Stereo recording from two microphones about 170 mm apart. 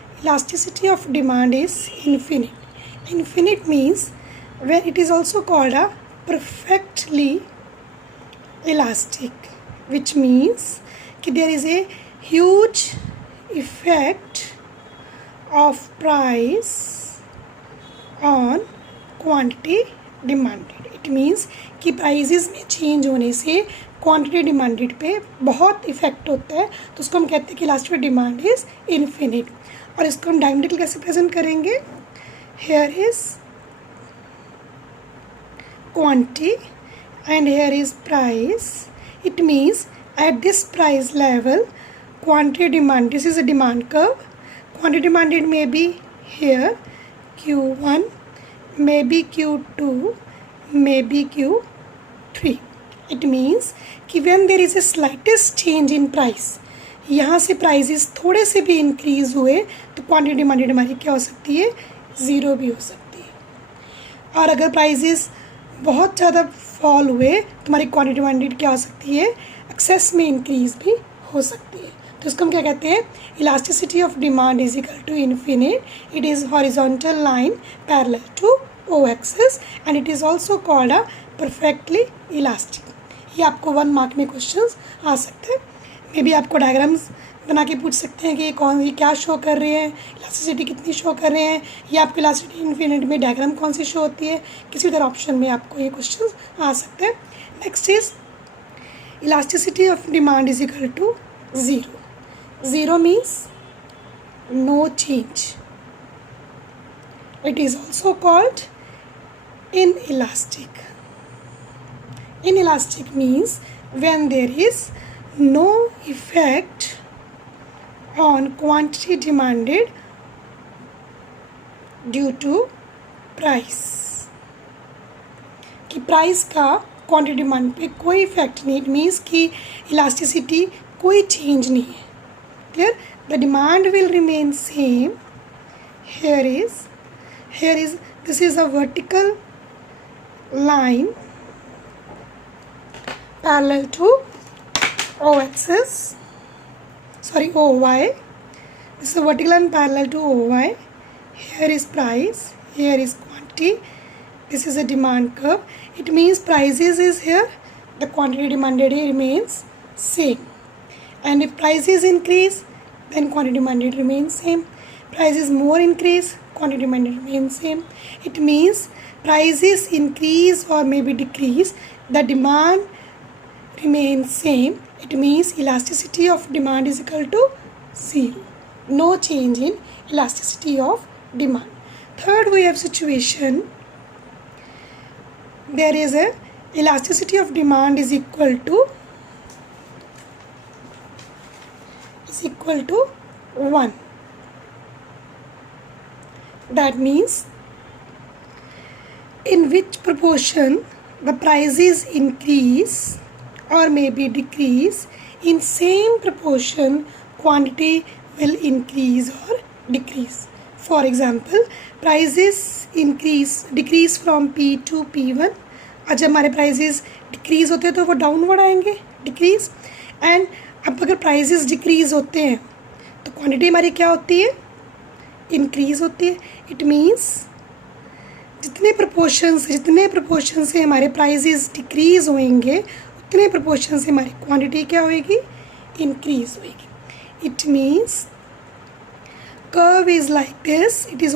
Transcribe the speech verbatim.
Elasticity of demand is infinite. Infinite means where it is also called a perfectly elastic, which means that there is a huge effect of price on quantity demanded. It means कि prices में change होने से quantity demanded पे बहुत effect होता है, तो उसको हम कहते हैं कि लास्ट में डिमांड इज इन्फिनिट. और इसको हम डायमेट्रिकली कैसे प्रेजेंट करेंगे? Here is quantity and here is price. It means at this price level quantity demand, this is a demand curve. Quantity demanded may be here Q one, maybe Q two, maybe Q three. It means कि when there is a slightest change in price, यहाँ से prices थोड़े से भी increase हुए तो quantity demanded हमारी क्या हो सकती है? ज़ीरो भी हो सकती है. और अगर prices बहुत ज़्यादा fall हुए तो हमारी quantity demanded क्या हो सकती है? excess में increase भी हो सकती है. तो इसको हम क्या कहते हैं? Elasticity of demand is equal to infinite. It is horizontal line parallel two O axis and it is also called a perfectly elastic. ये आपको वन मार्क में क्वेश्चंस आ सकते हैं. मे बी आपको डायग्राम्स बना के पूछ सकते हैं कि ये कौन ये क्या शो कर रहे हैं, इलास्टिसिटी कितनी शो कर रहे हैं, या आपको इलास्टिसिटी इन्फिनिट में डायग्राम कौन सी शो होती है. किसी तरह ऑप्शन में आपको ये क्वेश्चंस आ सकते हैं. Next is elasticity of demand is equal to zero. Zero means no change. It is also called inelastic. Inelastic means when there is no effect on quantity demanded due to price. कि price का quantity demand पे कोई effect नहीं. It means कि elasticity कोई change नहीं है. Clear? The demand will remain same. Here is, here is, this is a vertical line parallel to O axis. Sorry, O Y. This is a vertical line parallel to O Y. Here is price. Here is quantity. This is a demand curve. It means prices is here. The quantity demanded remains same. And if prices increase, then quantity demanded remains same. Prices more increase, quantity demanded remains same. It means prices increase or maybe decrease, the demand remains same. It means elasticity of demand is equal to zero. No change in elasticity of demand. Third, we have situation. There is a elasticity of demand is equal to is equal to one. That means in which proportion the prices increase or maybe decrease, in same proportion quantity will increase or decrease. For example, prices increase decrease from P to P one. और जब हमारे prices decrease होते हैं तो वो downward आएंगे, decrease. and अब अगर प्राइजेस डिक्रीज़ होते हैं तो क्वांटिटी हमारी क्या होती है? इंक्रीज़ होती है. इट मीन्स जितने प्रपोर्शन से जितने प्रपोर्शन से हमारे प्राइजेस डिक्रीज़ होंगे उतने प्रपोर्शन से हमारी क्वांटिटी क्या होएगी? इंक्रीज़ होएगी. It means curve is like this. It is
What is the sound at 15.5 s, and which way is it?
Speech, 50° right (ahead or behind).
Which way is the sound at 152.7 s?
45° right (ahead or behind).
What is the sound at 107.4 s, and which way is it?
A woman's voice, 40° right (ahead or behind).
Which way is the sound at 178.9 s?
35° right (ahead or behind).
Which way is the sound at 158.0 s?
35° right (ahead or behind).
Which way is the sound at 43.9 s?
50° right (ahead or behind).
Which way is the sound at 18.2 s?
50° right (ahead or behind).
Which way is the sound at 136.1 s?
45° right (ahead or behind).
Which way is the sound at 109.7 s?
40° right (ahead or behind).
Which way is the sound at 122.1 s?
50° right (ahead or behind).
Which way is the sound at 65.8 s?
45° right (ahead or behind).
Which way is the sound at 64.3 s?
40° right (ahead or behind).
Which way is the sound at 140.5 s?
50° right (ahead or behind).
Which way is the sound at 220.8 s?
50° right (ahead or behind).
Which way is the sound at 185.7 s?
50° right (ahead or behind).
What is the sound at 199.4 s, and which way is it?
A woman's voice, 50° right (ahead or behind).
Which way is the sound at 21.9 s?
40° right (ahead or behind).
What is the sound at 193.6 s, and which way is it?
A woman's voice, 40° right (ahead or behind).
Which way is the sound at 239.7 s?
55° right (ahead or behind).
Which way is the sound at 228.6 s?
50° right (ahead or behind).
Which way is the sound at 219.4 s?
50° right (ahead or behind).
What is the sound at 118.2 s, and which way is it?
A woman's voice, 50° right (ahead or behind).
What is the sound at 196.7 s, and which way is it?
A woman's voice, 35° right (ahead or behind).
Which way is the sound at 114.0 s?
45° right (ahead or behind).